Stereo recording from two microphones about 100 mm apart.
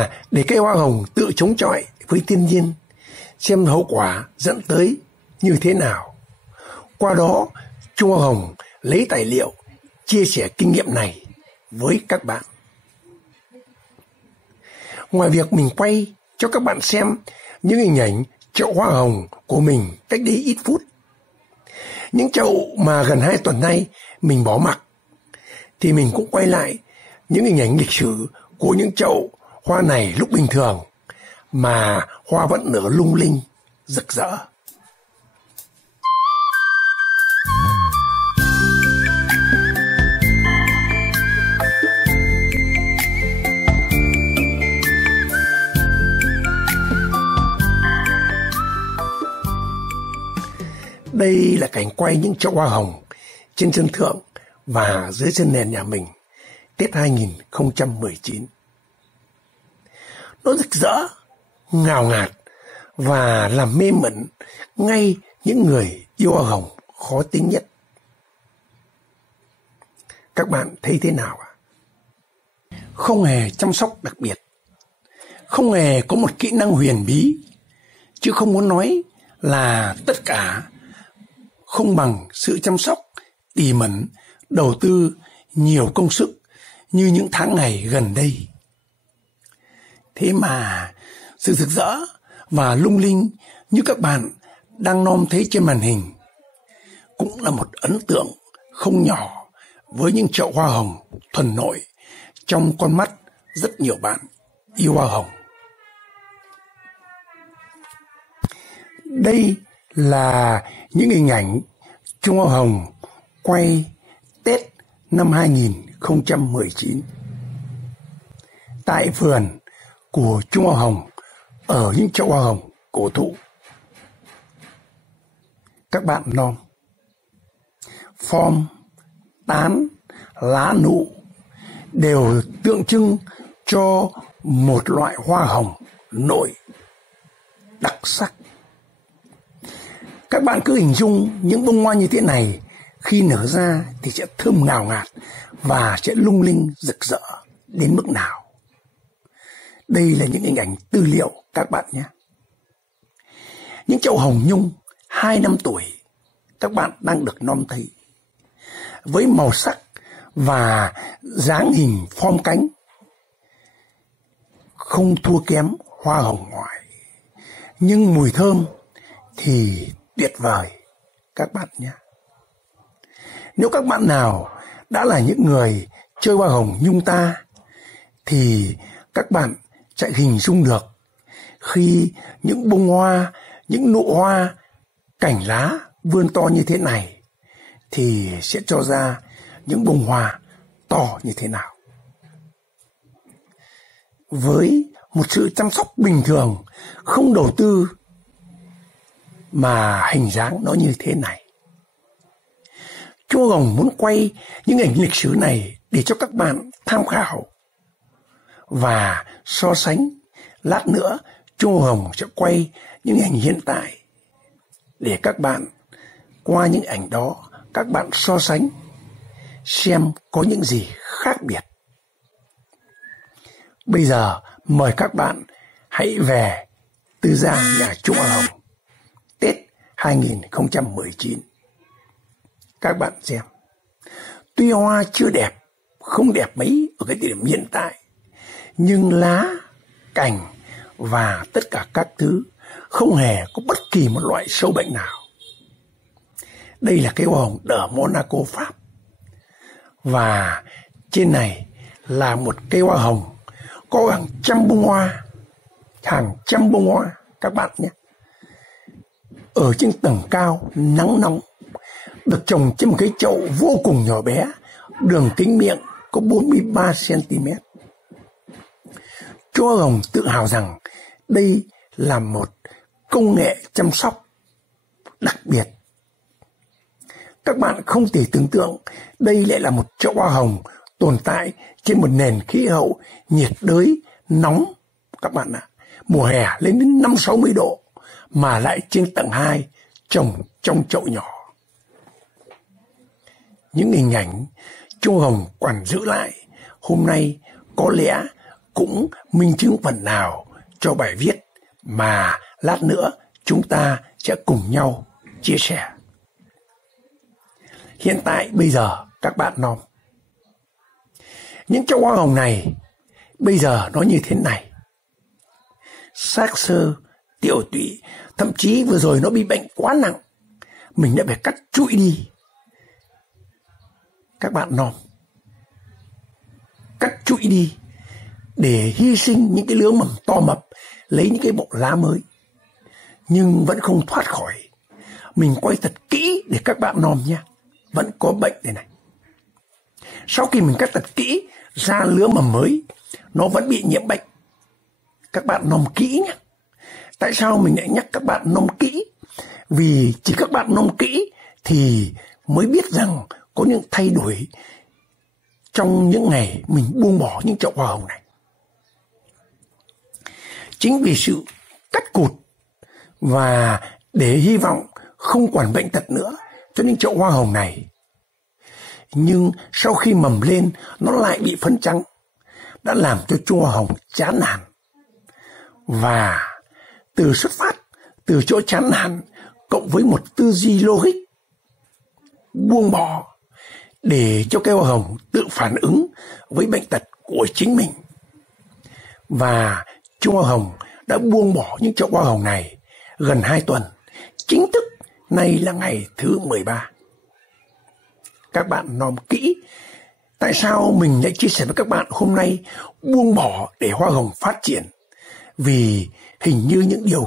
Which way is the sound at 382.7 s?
10° left (ahead or behind).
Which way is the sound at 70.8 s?
30° left (ahead or behind).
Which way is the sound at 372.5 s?
20° left (ahead or behind).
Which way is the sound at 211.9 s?
30° left (ahead or behind).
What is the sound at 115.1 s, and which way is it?
Speech, 30° left (ahead or behind).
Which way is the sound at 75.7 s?
Centre (ahead or behind).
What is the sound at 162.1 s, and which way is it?
Speech, 75° left (ahead or behind).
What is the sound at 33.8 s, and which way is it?
Speech, 25° left (ahead or behind).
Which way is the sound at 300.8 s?
15° left (ahead or behind).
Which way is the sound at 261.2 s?
30° left (ahead or behind).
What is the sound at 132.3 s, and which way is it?
Speech, 35° left (ahead or behind).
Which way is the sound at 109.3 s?
50° left (ahead or behind).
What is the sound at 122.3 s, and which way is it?
Speech, 35° left (ahead or behind).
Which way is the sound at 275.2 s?
35° left (ahead or behind).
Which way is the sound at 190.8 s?
35° left (ahead or behind).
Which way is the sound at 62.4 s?
15° left (ahead or behind).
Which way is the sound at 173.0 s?
30° left (ahead or behind).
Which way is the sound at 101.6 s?
5° left (ahead or behind).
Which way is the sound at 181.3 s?
30° left (ahead or behind).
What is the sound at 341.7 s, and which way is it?
Speech, 5° left (ahead or behind).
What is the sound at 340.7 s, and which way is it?
Speech, 15° left (ahead or behind).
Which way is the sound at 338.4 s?
20° left (ahead or behind).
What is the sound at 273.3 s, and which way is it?
A woman's voice, 25° left (ahead or behind).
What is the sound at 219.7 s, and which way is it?
Speech, 30° left (ahead or behind).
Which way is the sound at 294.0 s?
5° left (ahead or behind).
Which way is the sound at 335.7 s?
20° left (ahead or behind).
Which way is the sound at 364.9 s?
35° left (ahead or behind).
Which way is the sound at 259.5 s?
30° left (ahead or behind).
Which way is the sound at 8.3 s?
40° left (ahead or behind).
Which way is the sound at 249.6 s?
15° left (ahead or behind).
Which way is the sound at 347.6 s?
Centre (ahead or behind).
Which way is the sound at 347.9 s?
15° left (ahead or behind).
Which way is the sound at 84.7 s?
Centre (ahead or behind).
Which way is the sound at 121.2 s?
30° left (ahead or behind).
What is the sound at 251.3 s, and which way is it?
Speech, 10° left (ahead or behind).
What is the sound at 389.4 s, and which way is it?
Speech, centre (ahead or behind).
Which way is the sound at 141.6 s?
30° left (ahead or behind).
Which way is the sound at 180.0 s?
30° left (ahead or behind).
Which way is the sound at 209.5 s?
40° left (ahead or behind).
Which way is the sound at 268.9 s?
30° left (ahead or behind).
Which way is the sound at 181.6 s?
30° left (ahead or behind).